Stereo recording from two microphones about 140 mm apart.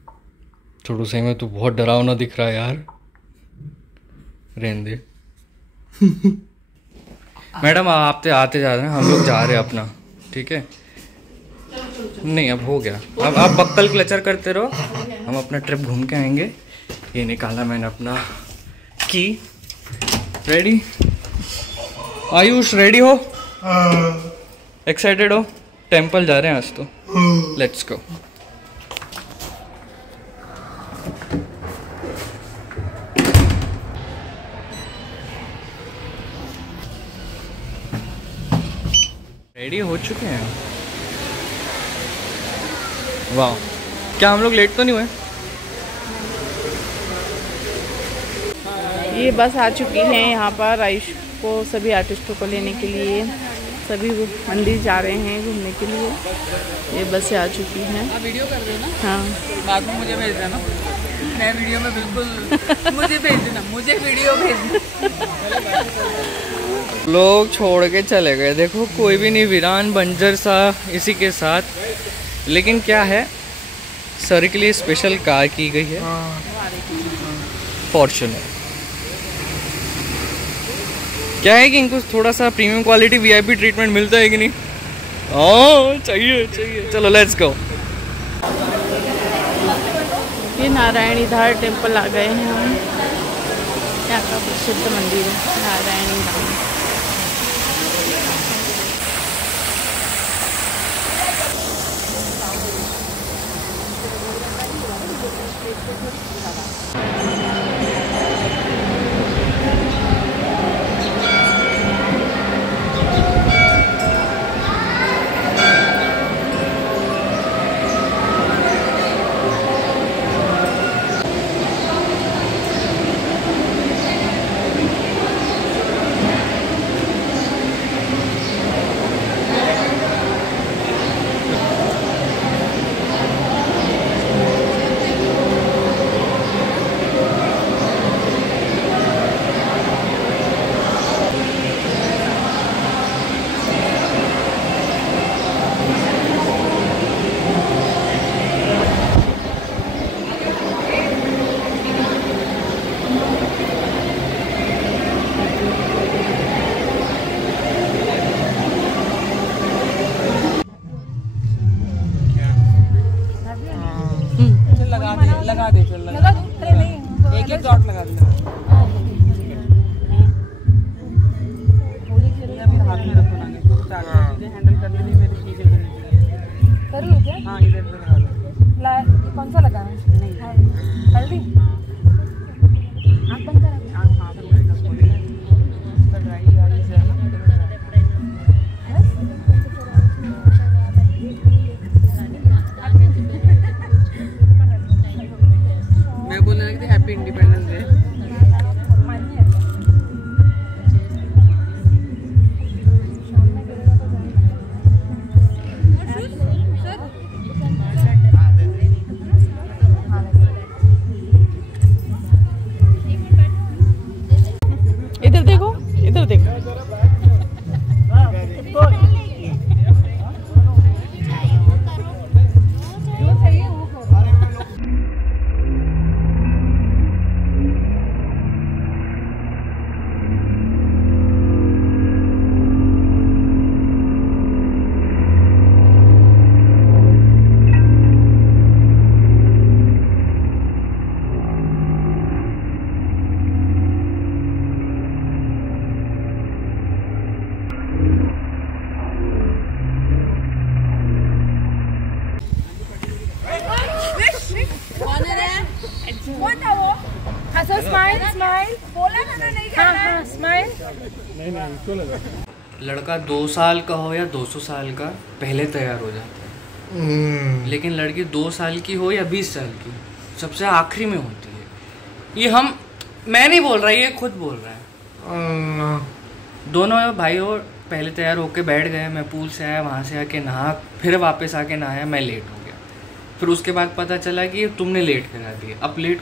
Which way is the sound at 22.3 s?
30° left (ahead or behind).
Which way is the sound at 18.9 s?
10° left (ahead or behind).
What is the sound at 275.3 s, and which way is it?
Speech, centre (ahead or behind).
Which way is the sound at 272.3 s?
5° left (ahead or behind).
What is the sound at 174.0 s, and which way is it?
Music, centre (ahead or behind).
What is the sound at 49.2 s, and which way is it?
Speech, 5° left (ahead or behind).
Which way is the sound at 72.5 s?
5° right (ahead or behind).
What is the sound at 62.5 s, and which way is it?
Speech, 5° left (ahead or behind).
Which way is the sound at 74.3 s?
5° right (ahead or behind).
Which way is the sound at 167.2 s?
40° left (ahead or behind).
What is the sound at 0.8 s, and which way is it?
Speech, centre (ahead or behind).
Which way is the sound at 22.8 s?
15° left (ahead or behind).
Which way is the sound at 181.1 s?
5° left (ahead or behind).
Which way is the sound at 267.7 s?
5° left (ahead or behind).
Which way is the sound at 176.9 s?
20° right (ahead or behind).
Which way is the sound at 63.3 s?
20° left (ahead or behind).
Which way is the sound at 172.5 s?
30° left (ahead or behind).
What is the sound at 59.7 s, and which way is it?
Speech, centre (ahead or behind).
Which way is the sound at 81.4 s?
5° left (ahead or behind).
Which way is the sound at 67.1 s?
10° right (ahead or behind).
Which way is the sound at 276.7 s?
15° left (ahead or behind).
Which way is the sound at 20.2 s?
30° left (ahead or behind).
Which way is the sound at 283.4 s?
10° left (ahead or behind).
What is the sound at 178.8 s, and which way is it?
Heart sounds, 20° right (ahead or behind).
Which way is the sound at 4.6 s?
Centre (ahead or behind).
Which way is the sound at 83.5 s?
Centre (ahead or behind).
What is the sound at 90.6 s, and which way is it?
Speech, 5° right (ahead or behind).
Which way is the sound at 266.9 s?
25° right (ahead or behind).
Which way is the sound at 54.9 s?
10° left (ahead or behind).